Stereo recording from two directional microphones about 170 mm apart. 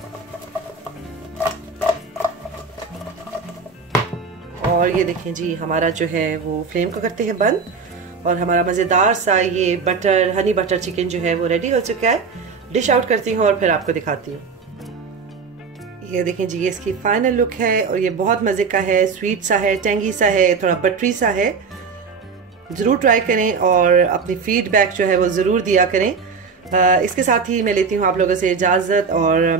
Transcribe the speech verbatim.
और ये देखें जी, हमारा जो है वो फ्लेम को करते हैं बंद और हमारा मज़ेदार सा ये बटर हनी बटर चिकन जो है वो रेडी हो चुका है। डिश आउट करती हूँ और फिर आपको दिखाती हूँ। ये देखें जी, ये इसकी फाइनल लुक है और ये बहुत मज़े का है, स्वीट सा है, टेंगी सा है, थोड़ा बटरी सा है। ज़रूर ट्राई करें और अपनी फीडबैक जो है वो ज़रूर दिया करें। इसके साथ ही मैं लेती हूँ आप लोगों से इजाज़त और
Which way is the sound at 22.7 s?
50° right (ahead or behind).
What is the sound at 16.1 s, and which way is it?
Speech, 50° right (ahead or behind).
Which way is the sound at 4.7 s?
50° right (ahead or behind).